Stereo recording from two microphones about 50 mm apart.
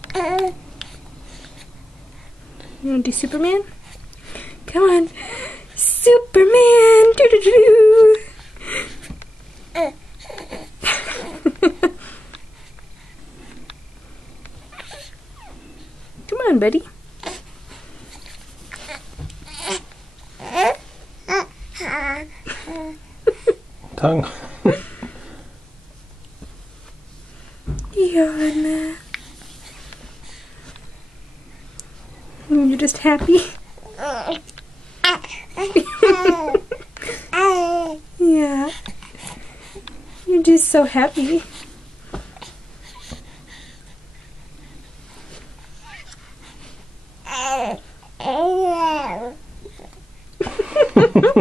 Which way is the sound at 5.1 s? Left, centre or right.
Left.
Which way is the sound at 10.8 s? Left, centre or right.
Left.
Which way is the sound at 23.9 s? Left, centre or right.
Centre.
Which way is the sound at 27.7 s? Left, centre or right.
Left.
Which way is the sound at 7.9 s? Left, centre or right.
Centre.